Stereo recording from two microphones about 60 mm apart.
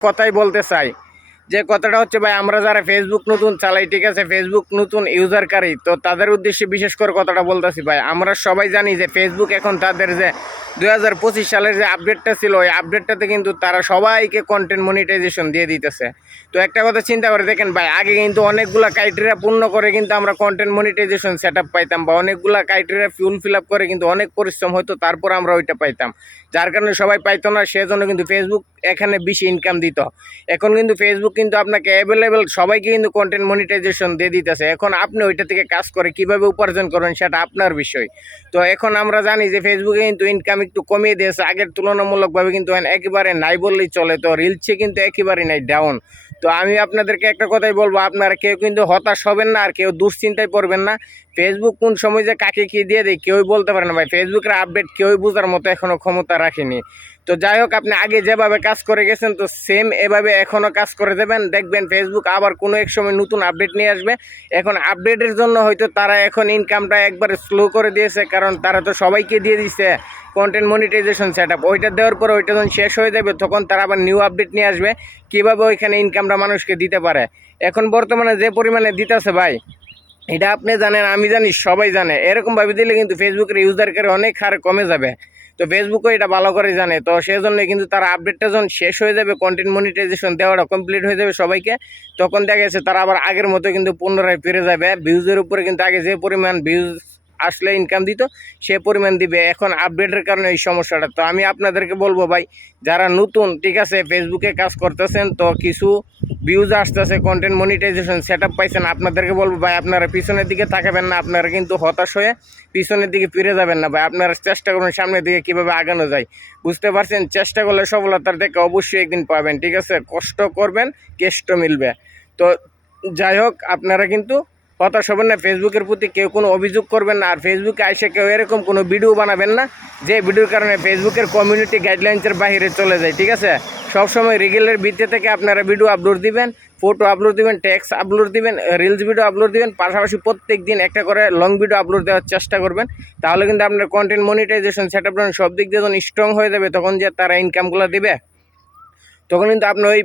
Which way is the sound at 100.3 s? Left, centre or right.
Right.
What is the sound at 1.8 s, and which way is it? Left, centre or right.
Speech, right.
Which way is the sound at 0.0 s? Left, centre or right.
Right.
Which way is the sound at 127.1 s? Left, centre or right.
Right.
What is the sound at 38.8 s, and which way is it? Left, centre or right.
Speech, right.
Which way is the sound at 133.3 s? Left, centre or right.
Right.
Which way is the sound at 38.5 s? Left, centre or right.
Centre.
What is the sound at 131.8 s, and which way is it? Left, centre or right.
Speech, right.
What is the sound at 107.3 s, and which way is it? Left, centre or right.
Speech, right.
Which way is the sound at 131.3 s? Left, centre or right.
Right.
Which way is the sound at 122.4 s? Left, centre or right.
Right.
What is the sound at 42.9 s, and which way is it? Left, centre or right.
Speech, right.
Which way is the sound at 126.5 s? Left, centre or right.
Right.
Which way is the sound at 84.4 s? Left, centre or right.
Right.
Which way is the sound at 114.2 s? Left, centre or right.
Right.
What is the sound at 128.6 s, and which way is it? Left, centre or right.
Speech, right.